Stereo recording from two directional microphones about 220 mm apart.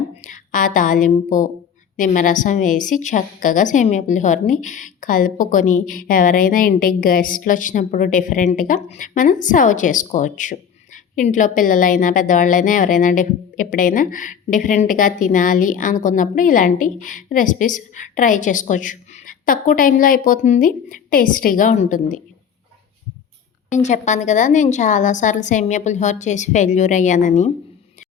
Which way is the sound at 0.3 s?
35° left (ahead or behind).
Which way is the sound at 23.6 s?
35° left (ahead or behind).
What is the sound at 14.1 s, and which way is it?
A woman's voice, 35° left (ahead or behind).